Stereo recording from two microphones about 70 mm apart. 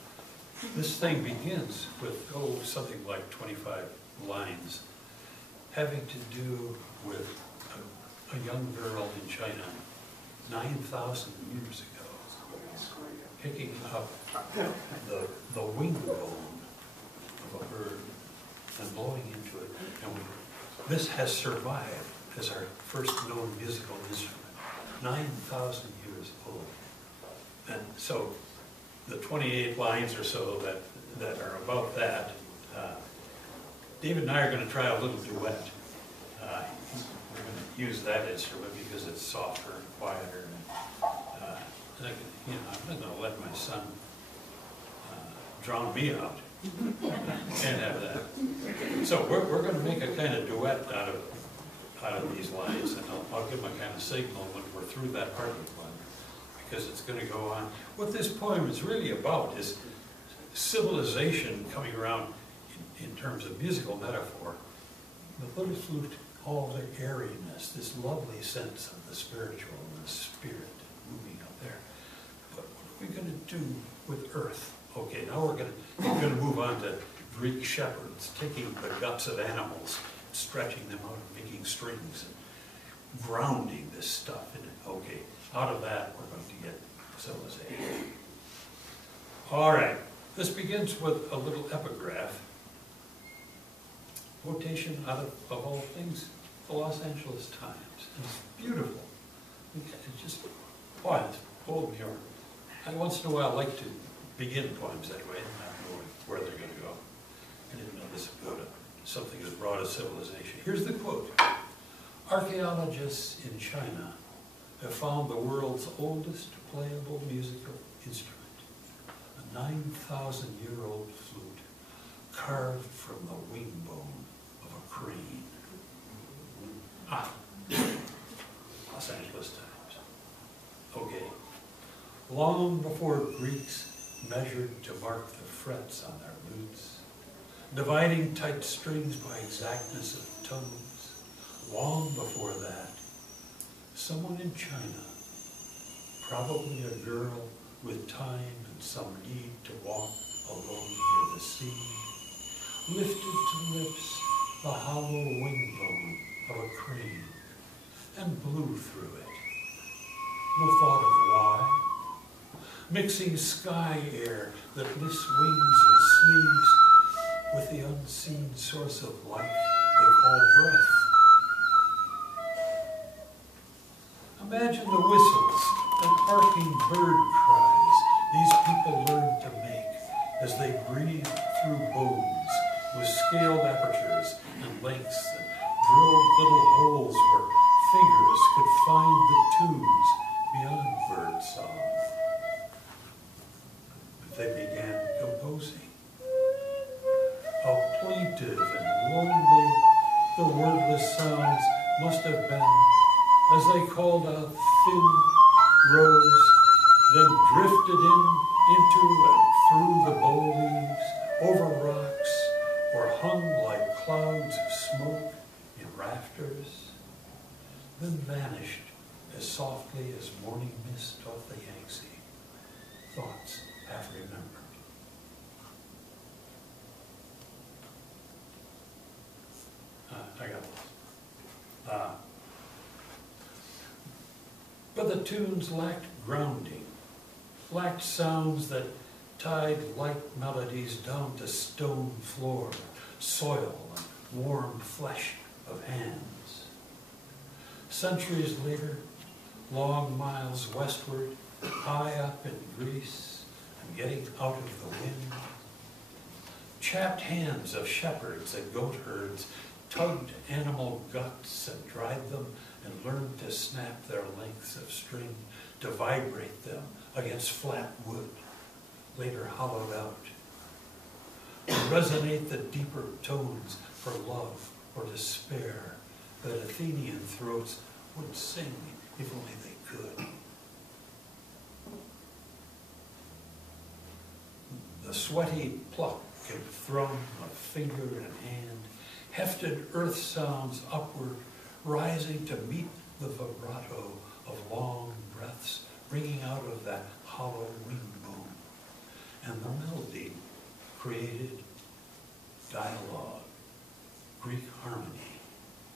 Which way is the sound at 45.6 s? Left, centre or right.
Centre.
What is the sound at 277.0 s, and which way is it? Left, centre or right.
Speech, centre.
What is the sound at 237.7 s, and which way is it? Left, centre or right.
Speech, centre.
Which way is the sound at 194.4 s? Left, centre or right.
Centre.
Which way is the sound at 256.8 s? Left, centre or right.
Centre.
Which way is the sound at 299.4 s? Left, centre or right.
Centre.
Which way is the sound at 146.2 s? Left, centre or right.
Centre.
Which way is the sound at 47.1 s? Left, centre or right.
Centre.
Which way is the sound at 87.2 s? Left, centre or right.
Centre.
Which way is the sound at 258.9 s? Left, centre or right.
Centre.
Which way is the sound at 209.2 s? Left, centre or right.
Centre.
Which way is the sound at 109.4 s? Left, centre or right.
Centre.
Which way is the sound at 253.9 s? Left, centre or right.
Centre.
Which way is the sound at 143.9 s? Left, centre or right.
Centre.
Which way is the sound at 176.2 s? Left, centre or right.
Centre.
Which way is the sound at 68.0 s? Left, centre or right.
Centre.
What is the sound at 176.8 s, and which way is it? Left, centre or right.
Music, centre.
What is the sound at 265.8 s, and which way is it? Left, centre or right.
Speech, centre.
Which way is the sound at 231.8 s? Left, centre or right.
Centre.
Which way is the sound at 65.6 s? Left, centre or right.
Centre.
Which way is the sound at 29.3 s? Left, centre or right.
Centre.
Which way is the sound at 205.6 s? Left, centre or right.
Centre.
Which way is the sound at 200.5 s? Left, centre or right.
Centre.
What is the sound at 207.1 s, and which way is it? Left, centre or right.
Music, centre.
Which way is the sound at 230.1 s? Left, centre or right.
Centre.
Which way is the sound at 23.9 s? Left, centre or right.
Centre.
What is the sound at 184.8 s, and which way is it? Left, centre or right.
Music, centre.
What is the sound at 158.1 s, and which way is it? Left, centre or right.
Speech, centre.